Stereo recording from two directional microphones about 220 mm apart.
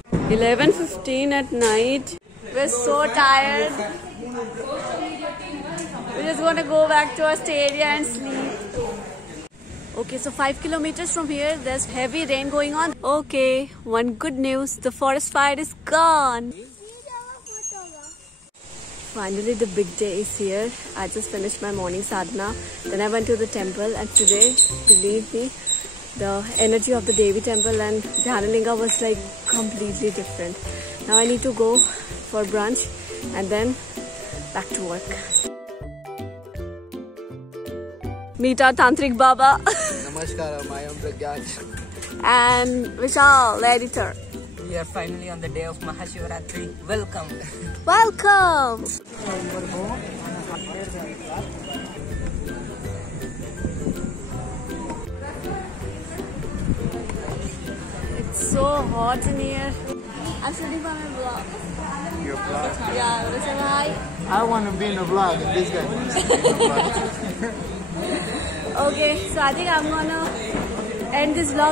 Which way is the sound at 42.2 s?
15° left (ahead or behind).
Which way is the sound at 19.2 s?
5° right (ahead or behind).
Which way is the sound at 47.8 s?
15° left (ahead or behind).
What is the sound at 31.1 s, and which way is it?
Speech, 10° right (ahead or behind).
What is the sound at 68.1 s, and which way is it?
A woman's voice, 10° right (ahead or behind).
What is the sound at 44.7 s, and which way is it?
Speech, 5° right (ahead or behind).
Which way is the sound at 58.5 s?
5° right (ahead or behind).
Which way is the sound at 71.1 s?
10° right (ahead or behind).